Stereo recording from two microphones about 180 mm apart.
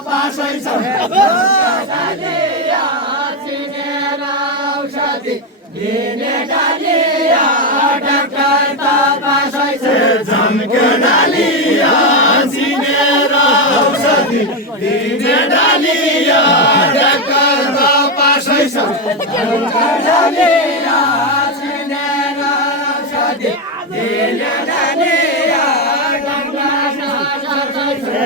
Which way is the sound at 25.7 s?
60° left (ahead or behind).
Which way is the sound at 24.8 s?
80° left.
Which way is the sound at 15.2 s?
90° left.